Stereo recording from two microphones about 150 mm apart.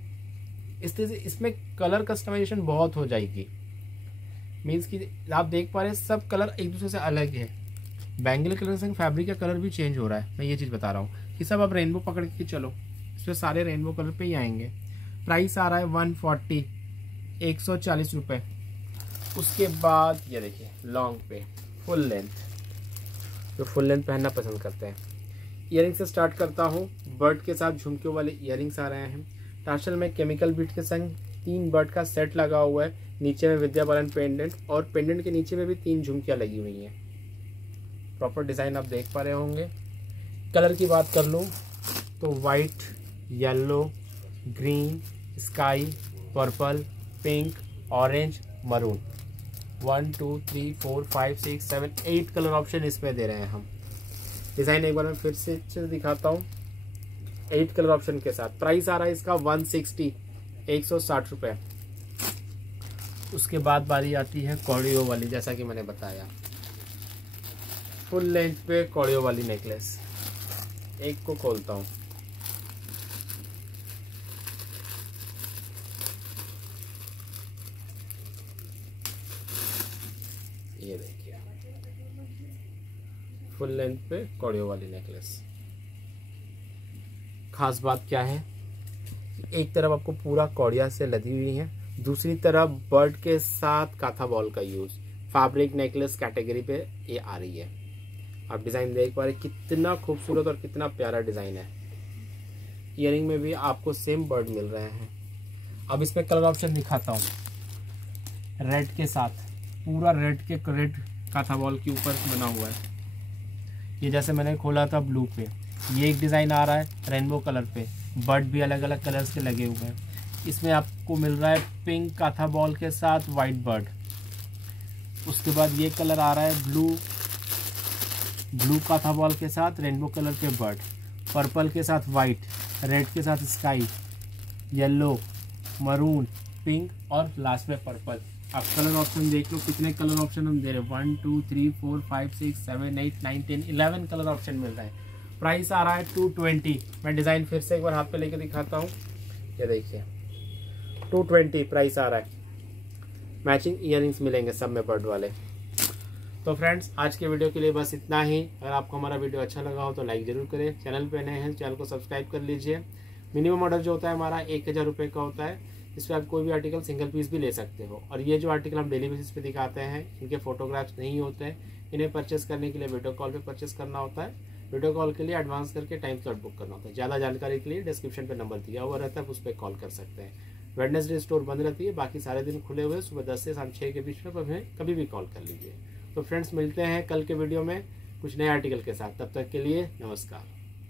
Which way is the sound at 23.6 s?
15° right (ahead or behind).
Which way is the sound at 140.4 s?
20° right (ahead or behind).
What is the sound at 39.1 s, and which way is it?
Speech, 25° right (ahead or behind).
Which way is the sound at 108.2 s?
20° right (ahead or behind).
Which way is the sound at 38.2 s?
5° right (ahead or behind).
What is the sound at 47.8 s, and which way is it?
Speech, 10° right (ahead or behind).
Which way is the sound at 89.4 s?
20° right (ahead or behind).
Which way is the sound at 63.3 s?
10° right (ahead or behind).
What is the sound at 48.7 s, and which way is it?
Speech, 25° right (ahead or behind).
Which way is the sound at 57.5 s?
20° right (ahead or behind).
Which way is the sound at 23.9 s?
10° right (ahead or behind).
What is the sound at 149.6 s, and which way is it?
Speech, 25° right (ahead or behind).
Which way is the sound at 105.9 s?
40° right (ahead or behind).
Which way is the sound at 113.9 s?
Centre (ahead or behind).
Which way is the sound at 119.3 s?
5° left (ahead or behind).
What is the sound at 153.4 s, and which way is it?
Speech, 10° right (ahead or behind).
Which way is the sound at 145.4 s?
10° right (ahead or behind).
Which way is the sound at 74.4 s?
5° right (ahead or behind).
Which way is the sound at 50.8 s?
20° right (ahead or behind).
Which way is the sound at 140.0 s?
35° right (ahead or behind).